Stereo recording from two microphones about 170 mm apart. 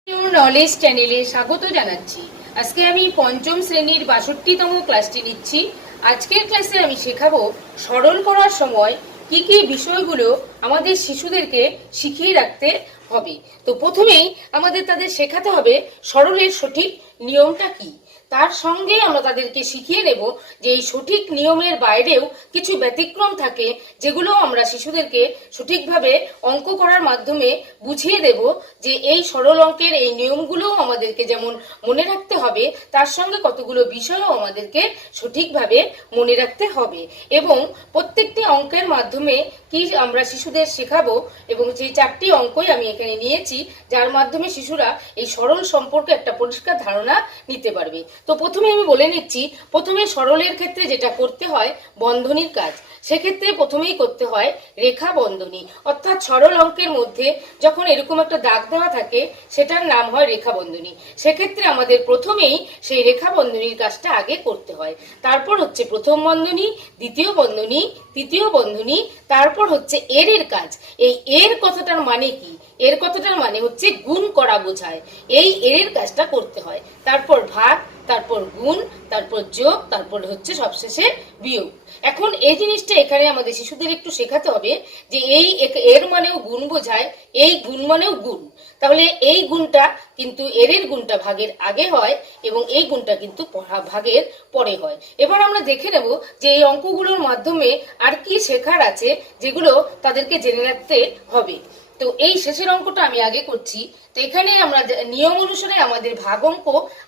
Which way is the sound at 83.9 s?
40° right (ahead or behind).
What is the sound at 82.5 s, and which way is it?
Speech, 15° right (ahead or behind).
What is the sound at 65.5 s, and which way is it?
A woman's voice, 40° right (ahead or behind).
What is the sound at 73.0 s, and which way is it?
A woman's voice, 35° right (ahead or behind).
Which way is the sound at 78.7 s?
35° right (ahead or behind).